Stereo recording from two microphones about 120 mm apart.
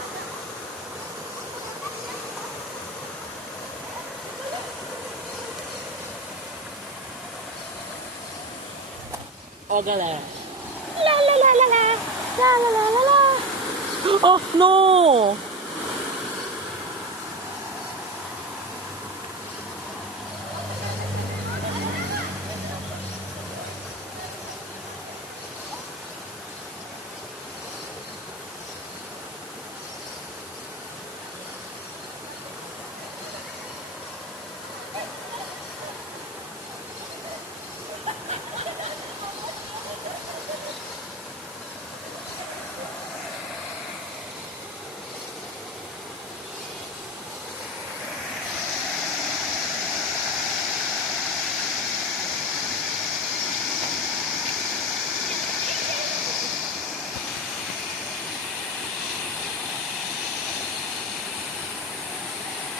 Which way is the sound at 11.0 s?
50° right (ahead or behind).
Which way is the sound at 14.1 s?
40° right (ahead or behind).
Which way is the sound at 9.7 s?
90° right.